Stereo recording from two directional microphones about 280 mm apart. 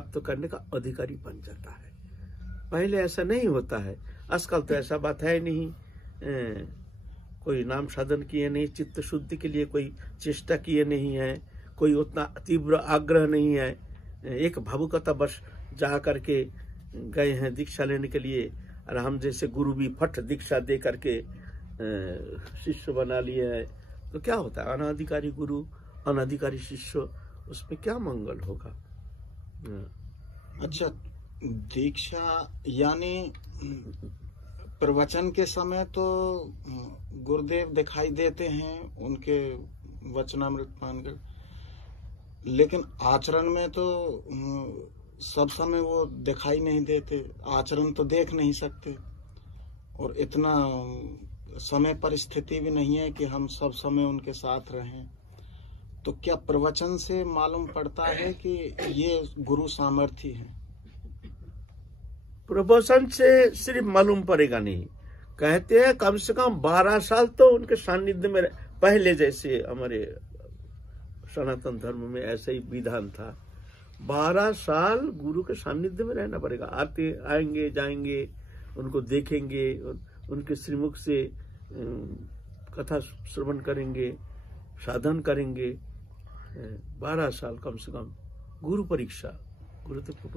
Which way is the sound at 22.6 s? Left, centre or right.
Centre.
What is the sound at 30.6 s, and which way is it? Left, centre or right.
Speech, left.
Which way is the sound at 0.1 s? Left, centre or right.
Centre.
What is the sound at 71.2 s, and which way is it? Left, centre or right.
A man's voice, centre.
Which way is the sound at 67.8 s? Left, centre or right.
Centre.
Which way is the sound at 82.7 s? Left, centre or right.
Centre.